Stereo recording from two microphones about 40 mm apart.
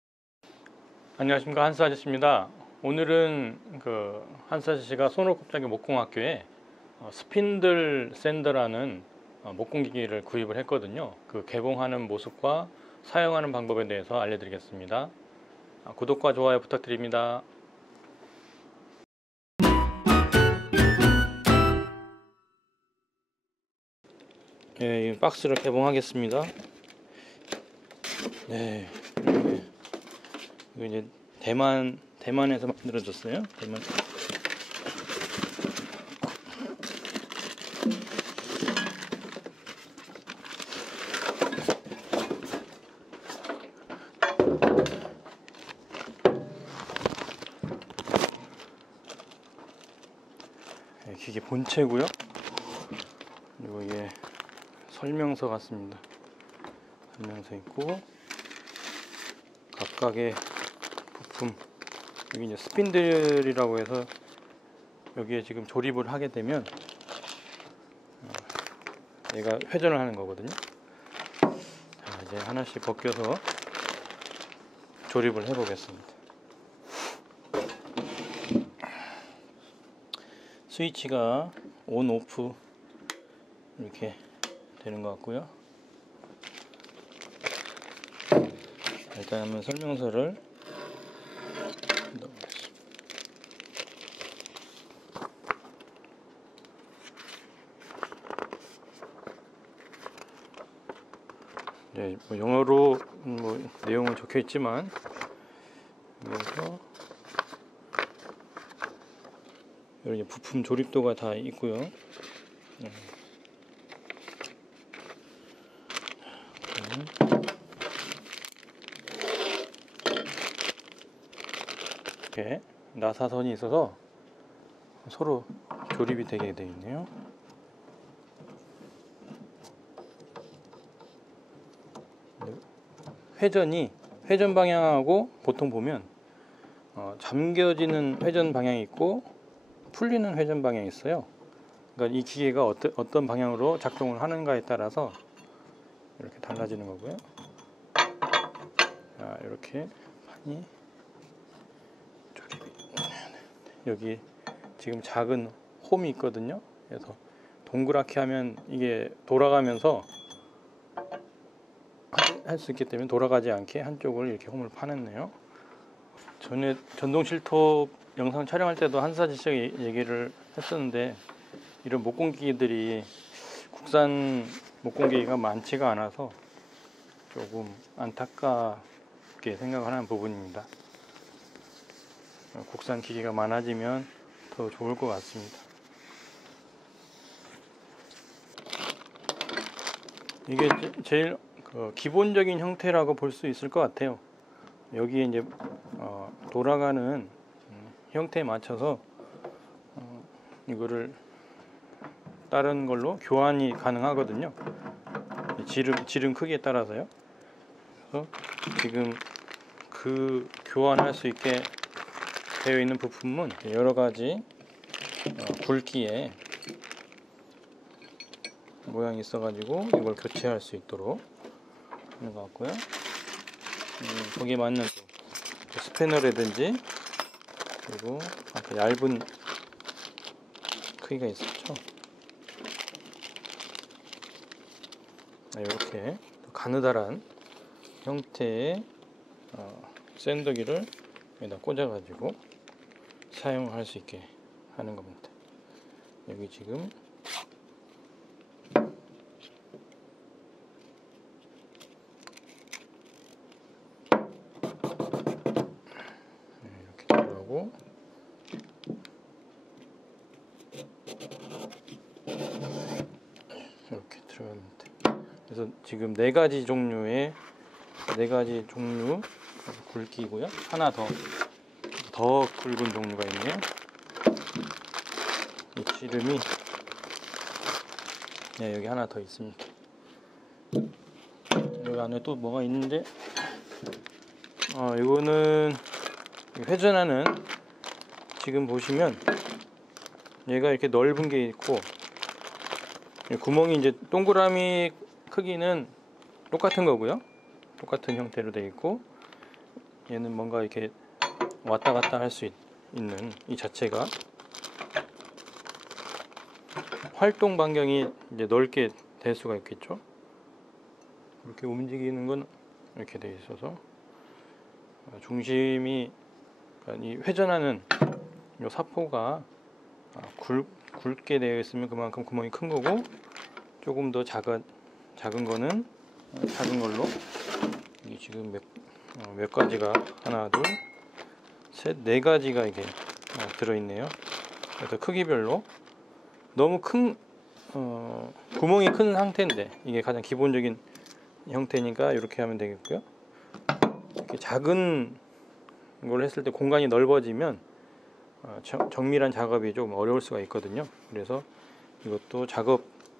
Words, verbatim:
안녕하십니까, 한스 아저씨입니다. 오늘은 그 한스 아저씨가 손오급작의 목공학교에 어, 스핀들 샌더라는 어, 목공기기를 구입을 했거든요. 그 개봉하는 모습과 사용하는 방법에 대해서 알려드리겠습니다. 아, 구독과 좋아요 부탁드립니다. 예, 이 박스를 개봉하겠습니다. 네, 이거 이제 대만 대만에서 만들어졌어요. 대만. 네, 기계 본체고요. 그리고 이게 설명서 같습니다. 설명서 있고 각각의 부품, 여기 이제 스핀들이라고 해서 여기에 지금 조립을 하게 되면 얘가 회전을 하는 거거든요. 자, 이제 하나씩 벗겨서 조립을 해 보겠습니다. 스위치가 온, 오프 이렇게 되는 것 같고요. 일단 한번 설명서를 넣어보겠습니다. 네, 뭐 영어로 뭐 내용은 적혀 있지만 여기서 여기 부품 조립도가 다 있고요. 네. 이렇게 나사선이 있어서 서로 조립이 되게 되어 있네요. 회전이 회전 방향하고 보통 보면 어, 잠겨지는 회전 방향이 있고 풀리는 회전 방향이 있어요. 그러니까 이 기계가 어떠, 어떤 방향으로 작동을 하는가에 따라서 이렇게 달라지는 거고요. 자, 이렇게 판이 여기 지금 작은 홈이 있거든요. 그래서 동그랗게 하면 이게 돌아가면서 할 수 있기 때문에 돌아가지 않게 한쪽을 이렇게 홈을 파냈네요. 전에 전동 실톱 영상 촬영할 때도 한스 아저씨가 얘기를 했었는데 이런 목공기기들이 국산 목공기기가 많지가 않아서 조금 안타깝게 생각하는 부분입니다. 국산 기기가 많아지면 더 좋을 것 같습니다. 이게 제일 그 기본적인 형태라고 볼 수 있을 것 같아요. 여기에 이제 어 돌아가는 형태에 맞춰서 어 이거를 다른 걸로 교환이 가능하거든요. 지름, 지름 크기에 따라서요. 그래서 지금 그 교환할 수 있게 되어 있는 부품은 여러 가지 어, 굵기에 모양이 있어 가지고 이걸 교체할 수 있도록 하는 것 같고요. 음, 거기에 맞는 또 스패너라든지, 그리고 아까 얇은 크기가 있었죠. 이렇게 가느다란 형태의 어, 샌더기를 여기다 꽂아 가지고 사용할 수 있게 하는 겁니다. 여기 지금 이렇게 들어가고, 이렇게 들어갑니다. 그래서 지금 네 가지 종류의 네 가지 종류 굵기고요. 하나 더 더 굵은 종류가 있네요. 이 지름이 네, 여기 하나 더 있습니다. 여기 안에 또 뭐가 있는데, 어, 이거는 회전하는, 지금 보시면 얘가 이렇게 넓은 게 있고, 구멍이 이제 동그라미 크기는 똑같은 거고요. 똑같은 형태로 되어 있고, 얘는 뭔가 이렇게 왔다 갔다 할 수 있는 이 자체가 활동 반경이 이제 넓게 될 수가 있겠죠. 이렇게 움직이는 건 이렇게 되어 있어서 중심이, 이 회전하는 이 사포가 굵, 굵게 되어 있으면 그만큼 구멍이 큰 거고, 조금 더 작은 작은 거는 작은 걸로. 이 지금 몇, 어, 몇 가지가 하나, 둘, 셋, 네 가지가 이게 어, 들어있네요. 그래서 크기별로 너무 큰 어, 구멍이 큰 상태인데, 이게 가장 기본적인 형태니까 이렇게 하면 되겠고요. 이렇게 작은 걸 했을 때 공간이 넓어지면 어, 정, 정밀한 작업이 좀 어려울 수가 있거든요. 그래서 이것도 작업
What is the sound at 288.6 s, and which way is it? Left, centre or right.
Speech, centre.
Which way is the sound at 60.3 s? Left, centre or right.
Right.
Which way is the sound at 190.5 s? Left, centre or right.
Centre.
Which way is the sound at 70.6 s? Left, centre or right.
Centre.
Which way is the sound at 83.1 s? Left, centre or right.
Centre.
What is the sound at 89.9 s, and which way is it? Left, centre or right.
Speech, centre.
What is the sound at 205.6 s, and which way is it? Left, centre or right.
Speech, centre.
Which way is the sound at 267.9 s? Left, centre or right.
Centre.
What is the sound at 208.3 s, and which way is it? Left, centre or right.
Crumpling, right.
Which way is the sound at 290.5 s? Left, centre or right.
Centre.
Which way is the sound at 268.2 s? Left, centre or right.
Centre.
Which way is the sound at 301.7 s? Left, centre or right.
Centre.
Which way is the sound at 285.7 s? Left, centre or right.
Right.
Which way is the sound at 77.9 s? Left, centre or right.
Centre.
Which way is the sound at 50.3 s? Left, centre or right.
Centre.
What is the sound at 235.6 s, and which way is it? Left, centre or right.
Speech, right.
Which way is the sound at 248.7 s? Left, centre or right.
Right.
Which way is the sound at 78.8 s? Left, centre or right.
Centre.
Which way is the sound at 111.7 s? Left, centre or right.
Centre.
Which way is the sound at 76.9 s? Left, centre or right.
Centre.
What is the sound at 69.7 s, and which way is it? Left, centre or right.
Speech, centre.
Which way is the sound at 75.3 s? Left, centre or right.
Centre.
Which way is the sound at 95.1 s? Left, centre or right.
Centre.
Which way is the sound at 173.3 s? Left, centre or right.
Centre.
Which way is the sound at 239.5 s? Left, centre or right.
Centre.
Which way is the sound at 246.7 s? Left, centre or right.
Right.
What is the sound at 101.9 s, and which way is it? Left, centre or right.
Speech, centre.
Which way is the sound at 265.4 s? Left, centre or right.
Centre.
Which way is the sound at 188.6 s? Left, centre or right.
Right.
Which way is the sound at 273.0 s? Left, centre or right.
Right.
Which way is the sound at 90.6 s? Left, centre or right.
Right.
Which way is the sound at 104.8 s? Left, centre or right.
Centre.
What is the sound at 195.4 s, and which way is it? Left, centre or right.
Speech, centre.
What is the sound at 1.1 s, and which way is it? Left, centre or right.
Speech, centre.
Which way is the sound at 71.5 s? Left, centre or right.
Centre.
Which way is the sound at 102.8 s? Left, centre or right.
Centre.